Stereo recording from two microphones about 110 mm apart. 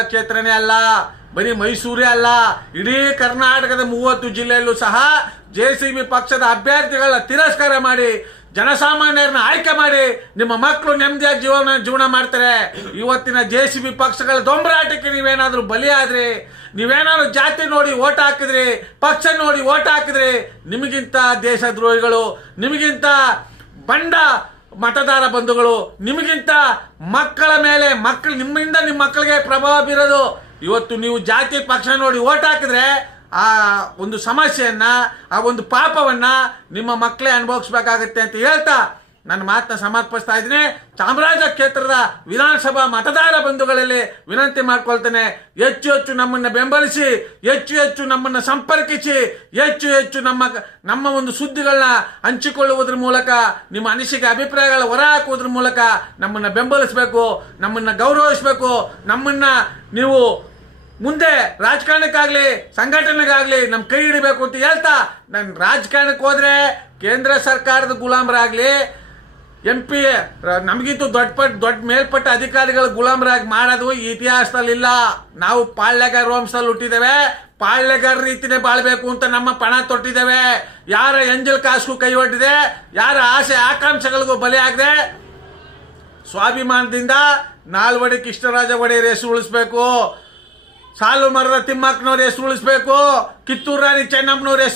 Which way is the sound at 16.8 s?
5° left (ahead or behind).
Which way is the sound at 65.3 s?
10° left (ahead or behind).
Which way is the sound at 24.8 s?
15° left (ahead or behind).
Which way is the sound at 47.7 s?
10° left (ahead or behind).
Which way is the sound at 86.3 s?
10° left (ahead or behind).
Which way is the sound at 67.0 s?
15° left (ahead or behind).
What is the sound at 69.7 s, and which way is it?
A man's voice, 15° left (ahead or behind).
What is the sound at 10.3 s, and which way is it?
Speech, 5° left (ahead or behind).